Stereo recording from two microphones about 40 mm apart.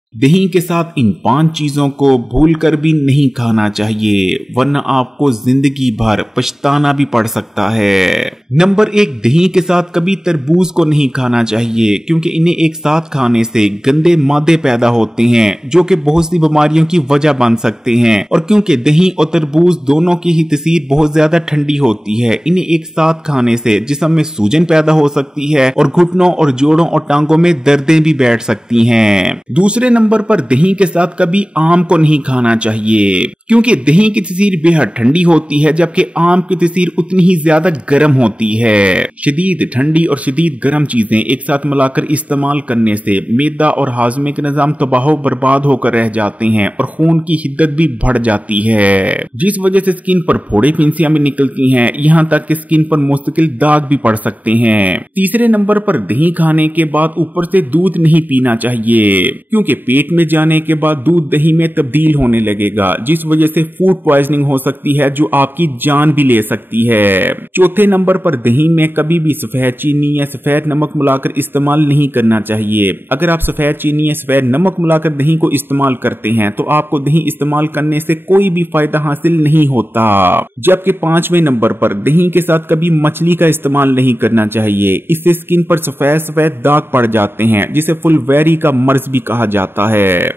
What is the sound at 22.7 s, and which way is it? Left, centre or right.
Speech, centre.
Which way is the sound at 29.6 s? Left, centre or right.
Right.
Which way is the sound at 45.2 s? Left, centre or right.
Right.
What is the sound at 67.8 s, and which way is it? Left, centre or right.
A man's voice, right.